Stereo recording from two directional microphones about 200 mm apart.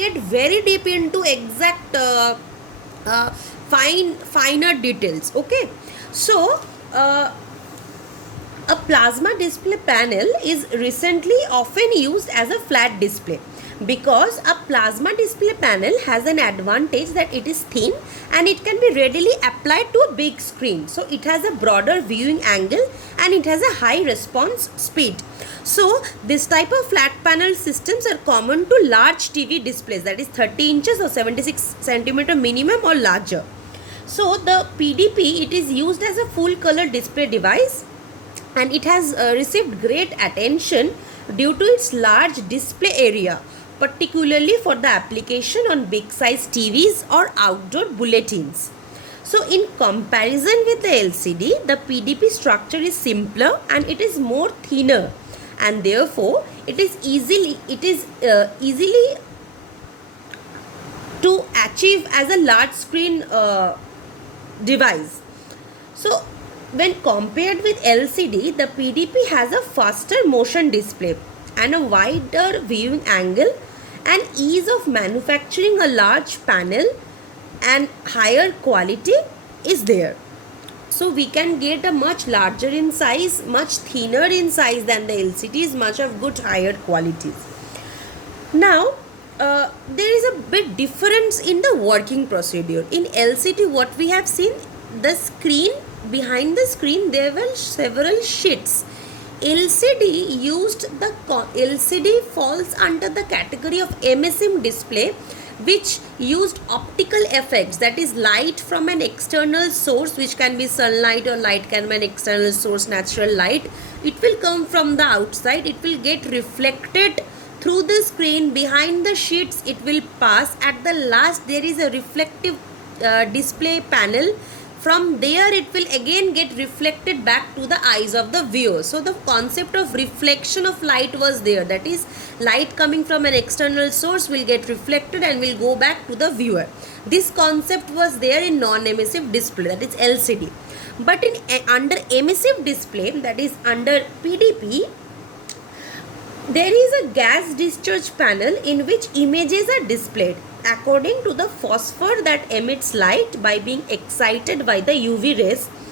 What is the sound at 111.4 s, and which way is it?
A woman's voice, 50° right (ahead or behind).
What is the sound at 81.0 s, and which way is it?
A woman's voice, 50° right (ahead or behind).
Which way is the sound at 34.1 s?
35° right (ahead or behind).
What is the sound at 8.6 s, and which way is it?
A woman's voice, 45° right (ahead or behind).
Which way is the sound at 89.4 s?
45° right (ahead or behind).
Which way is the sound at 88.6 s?
50° right (ahead or behind).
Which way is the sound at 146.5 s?
45° right (ahead or behind).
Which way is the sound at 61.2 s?
45° right (ahead or behind).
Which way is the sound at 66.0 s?
40° right (ahead or behind).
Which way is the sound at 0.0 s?
45° right (ahead or behind).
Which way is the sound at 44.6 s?
45° right (ahead or behind).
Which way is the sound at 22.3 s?
50° right (ahead or behind).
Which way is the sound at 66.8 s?
45° right (ahead or behind).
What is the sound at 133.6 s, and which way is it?
A woman's voice, 55° right (ahead or behind).